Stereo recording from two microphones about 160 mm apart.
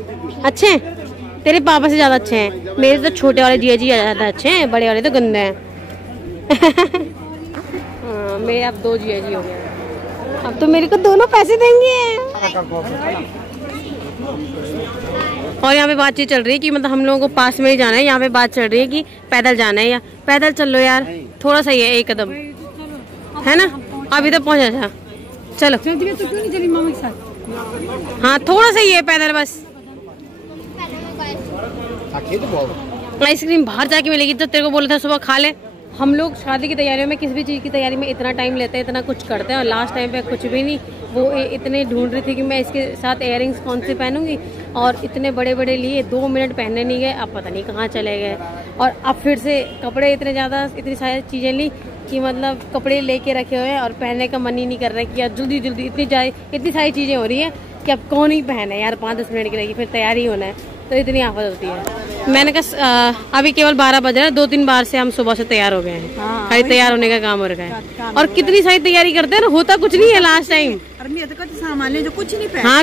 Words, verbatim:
अच्छे हैं? तेरे पापा से ज्यादा अच्छे हैं। मेरे तो छोटे वाले जिया जी ज्यादा अच्छे हैं, बड़े वाले तो गंदे हैं। हाँ, मेरे अब दो जिया जी हो गए। अब तो मेरे को दोनों पैसे देंगे। और यहाँ पे बातचीत चल रही है कि मतलब हम लोगों को पास में ही जाना है। यहाँ पे बात चल रही है कि पैदल जाना है या पैदल चल लो यार, थोड़ा सा ही है, एक कदम है ना, अभी तक पहुँचा था। चलो तो क्यों नहीं चली मामा के साथ? हाँ थोड़ा सा ही है पैदल बस। आइसक्रीम बाहर जाके मिलेगी, तो तेरे को बोला था सुबह खा ले। हम लोग शादी की तैयारियों में, किसी भी चीज़ की तैयारी में इतना टाइम लेते हैं, इतना कुछ करते हैं, और लास्ट टाइम पे कुछ भी नहीं। वो इतने ढूंढ रही थी कि मैं इसके साथ इयररिंग्स कौन से पहनूंगी, और इतने बड़े बड़े लिए, दो मिनट पहनने नहीं गए, अब पता नहीं कहाँ चले गए। और अब फिर से कपड़े इतने ज़्यादा, इतनी सारी चीज़ें ली कि मतलब कपड़े लेके रखे हुए हैं और पहनने का मन ही नहीं कर रहा है कि यार जल्दी जल्दी, इतनी इतनी सारी चीज़ें हो रही है कि अब कौन ही पहने यार, पाँच दस मिनट की रहेगी, फिर तैयारी होना है, तो इतनी आफत होती है। मैंने कहा अभी केवल बारह बज रहे हैं, दो तीन बार से हम सुबह से तैयार हो गए हैं। हाँ, खाली तैयार होने का काम हो रहा है। और कितनी सारी तैयारी करते हैं ना, होता कुछ नहीं है लास्ट टाइम। सामान जो कुछ नहीं पहना। हाँ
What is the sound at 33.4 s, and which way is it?
Speech, 5° left (ahead or behind).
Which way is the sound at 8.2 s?
10° left (ahead or behind).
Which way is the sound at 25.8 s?
80° left.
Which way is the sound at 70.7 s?
15° left (ahead or behind).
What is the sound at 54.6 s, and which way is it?
Speech, 5° left (ahead or behind).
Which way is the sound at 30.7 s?
60° left (ahead or behind).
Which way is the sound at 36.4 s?
5° left (ahead or behind).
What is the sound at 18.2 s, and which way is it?
A woman's voice, 5° left (ahead or behind).